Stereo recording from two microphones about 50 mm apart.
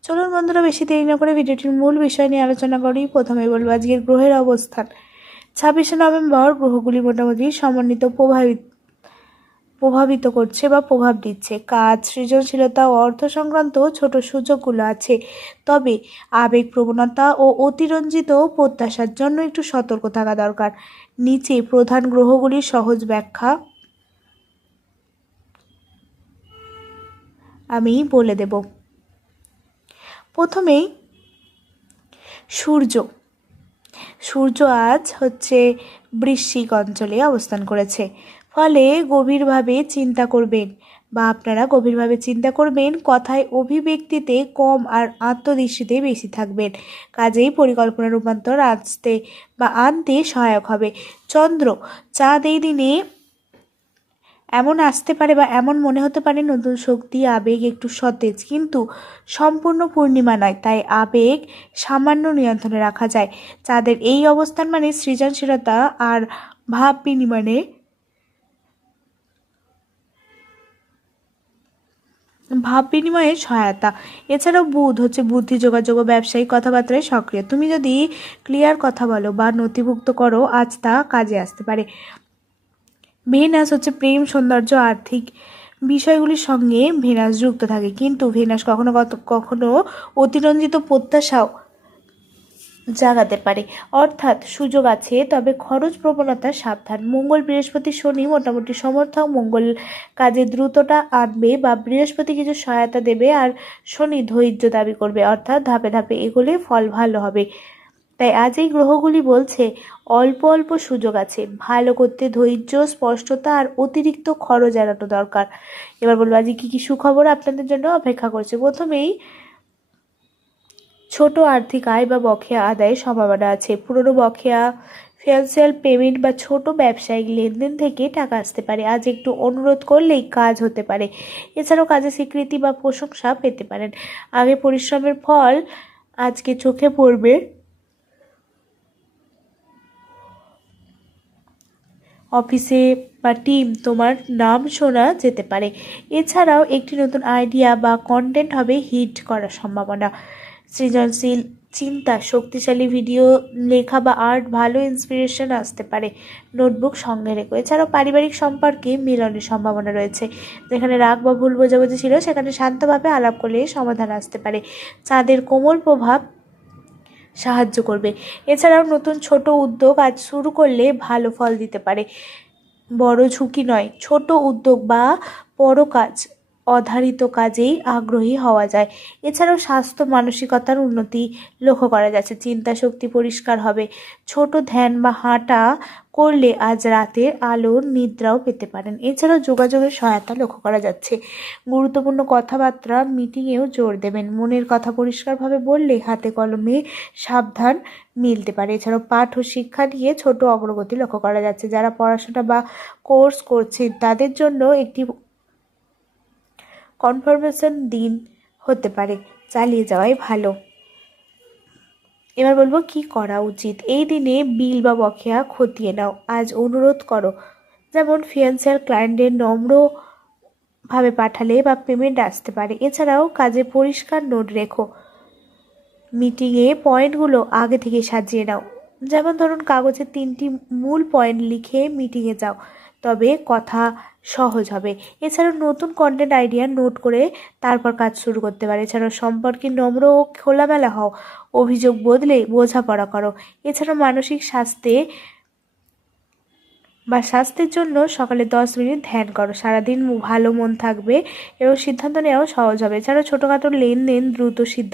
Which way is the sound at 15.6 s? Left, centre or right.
Centre.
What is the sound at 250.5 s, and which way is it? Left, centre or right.
Speech, centre.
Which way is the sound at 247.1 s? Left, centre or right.
Right.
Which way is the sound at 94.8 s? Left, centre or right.
Right.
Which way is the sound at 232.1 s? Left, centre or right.
Right.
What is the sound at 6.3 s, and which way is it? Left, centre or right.
Speech, right.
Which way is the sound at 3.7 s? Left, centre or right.
Right.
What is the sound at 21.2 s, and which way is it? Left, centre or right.
Speech, centre.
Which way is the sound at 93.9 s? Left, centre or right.
Right.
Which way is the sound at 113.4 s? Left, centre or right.
Right.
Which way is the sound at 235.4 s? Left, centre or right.
Centre.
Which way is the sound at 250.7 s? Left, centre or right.
Right.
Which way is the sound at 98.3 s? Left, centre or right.
Centre.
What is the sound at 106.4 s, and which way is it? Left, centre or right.
A woman's voice, right.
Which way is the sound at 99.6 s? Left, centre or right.
Right.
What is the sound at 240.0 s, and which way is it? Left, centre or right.
Speech, right.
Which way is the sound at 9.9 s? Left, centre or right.
Right.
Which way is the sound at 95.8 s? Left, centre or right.
Right.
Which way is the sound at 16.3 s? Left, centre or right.
Centre.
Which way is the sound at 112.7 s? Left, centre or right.
Centre.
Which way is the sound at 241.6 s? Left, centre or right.
Right.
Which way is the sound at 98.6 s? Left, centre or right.
Right.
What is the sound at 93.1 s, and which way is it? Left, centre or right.
Speech, right.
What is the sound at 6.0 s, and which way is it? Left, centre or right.
Speech, centre.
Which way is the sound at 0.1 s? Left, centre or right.
Centre.